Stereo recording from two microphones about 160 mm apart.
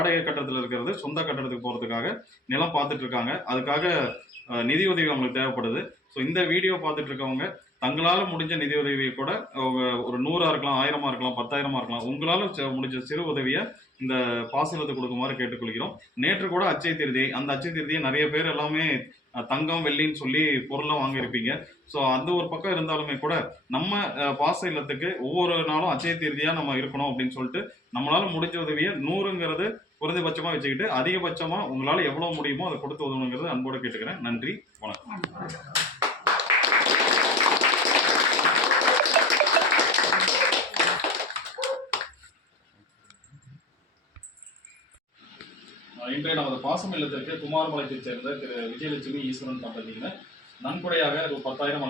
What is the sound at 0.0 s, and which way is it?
Speech, 15° left (ahead or behind).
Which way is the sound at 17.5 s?
10° left (ahead or behind).